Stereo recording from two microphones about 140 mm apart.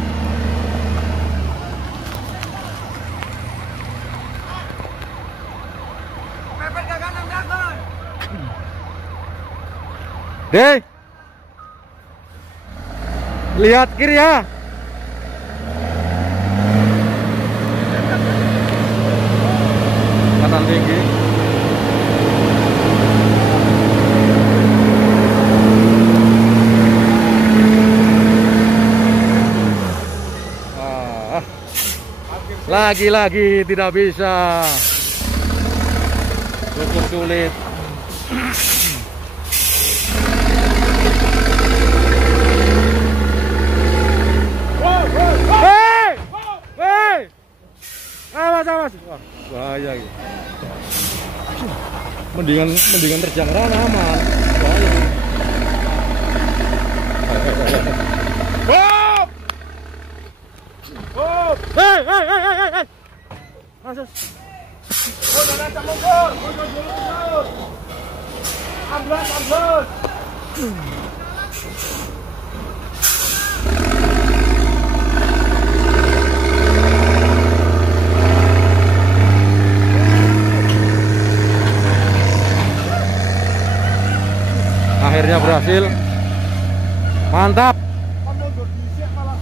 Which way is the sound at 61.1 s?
40° right (ahead or behind).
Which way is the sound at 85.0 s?
10° right (ahead or behind).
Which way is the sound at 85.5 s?
10° right (ahead or behind).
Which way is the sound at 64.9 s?
35° right (ahead or behind).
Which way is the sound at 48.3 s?
15° right (ahead or behind).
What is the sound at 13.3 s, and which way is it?
Vehicle, 10° left (ahead or behind).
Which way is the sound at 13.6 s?
20° left (ahead or behind).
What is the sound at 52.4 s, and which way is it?
Speech, 50° right (ahead or behind).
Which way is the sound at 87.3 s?
15° right (ahead or behind).